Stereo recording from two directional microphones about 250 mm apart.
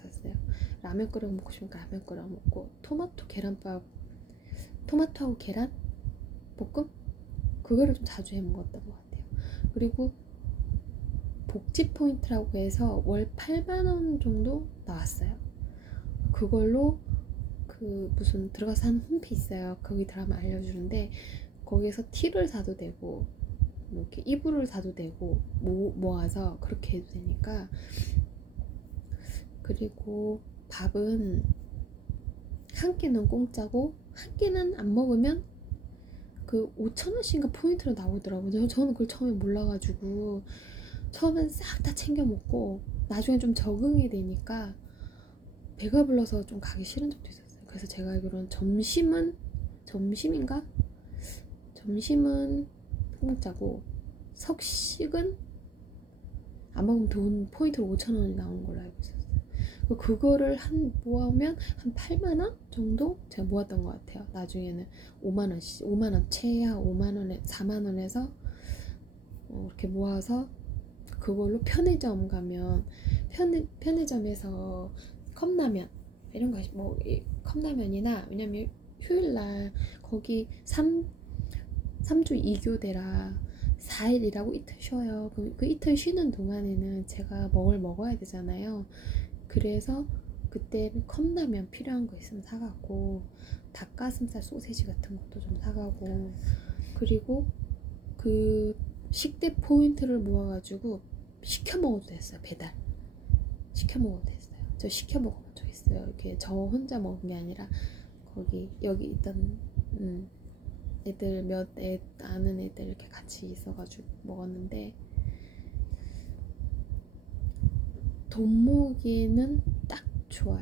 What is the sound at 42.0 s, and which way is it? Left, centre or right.
Speech, centre.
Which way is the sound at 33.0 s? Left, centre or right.
Centre.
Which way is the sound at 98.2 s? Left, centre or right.
Centre.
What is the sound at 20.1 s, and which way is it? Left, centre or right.
Speech, centre.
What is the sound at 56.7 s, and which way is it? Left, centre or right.
Speech, centre.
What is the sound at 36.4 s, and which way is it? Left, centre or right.
Speech, centre.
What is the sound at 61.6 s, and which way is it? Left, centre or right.
Speech, left.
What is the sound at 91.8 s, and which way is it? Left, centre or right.
A woman's voice, centre.